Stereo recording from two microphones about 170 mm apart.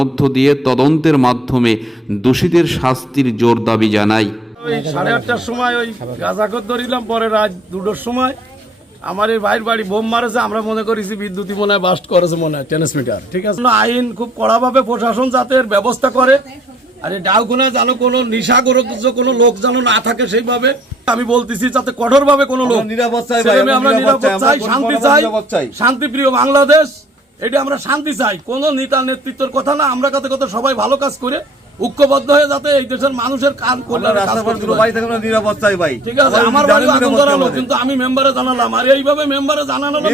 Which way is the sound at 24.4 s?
20° right (ahead or behind).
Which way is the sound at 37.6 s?
20° right (ahead or behind).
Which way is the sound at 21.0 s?
5° right (ahead or behind).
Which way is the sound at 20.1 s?
90° right.